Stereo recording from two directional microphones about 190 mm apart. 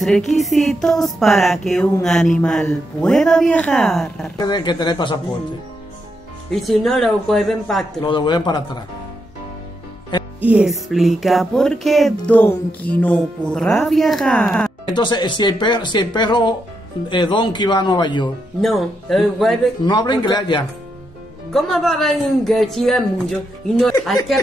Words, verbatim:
Requisitos para que un animal pueda viajar. Tiene que tener pasaporte. Y si no, lo devuelven para atrás. Lo devuelven para atrás. Y explica por qué Donkey no podrá viajar. Entonces, si el perro, si el perro eh, Donkey va a Nueva York. No, lo devuelven. No habla inglés ya. ¿Cómo va a hablar inglés si es mucho? Y no hay que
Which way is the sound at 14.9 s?
25° left (ahead or behind).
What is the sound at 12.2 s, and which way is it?
Speech, 10° left (ahead or behind).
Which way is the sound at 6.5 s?
Centre (ahead or behind).